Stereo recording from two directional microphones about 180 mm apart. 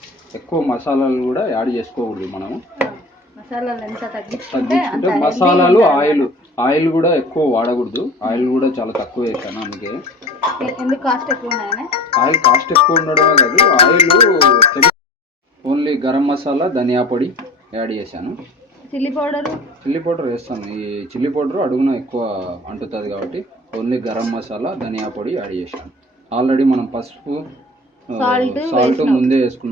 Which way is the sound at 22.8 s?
35° right (ahead or behind).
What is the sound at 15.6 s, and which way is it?
Speech, 25° right (ahead or behind).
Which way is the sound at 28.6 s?
35° right (ahead or behind).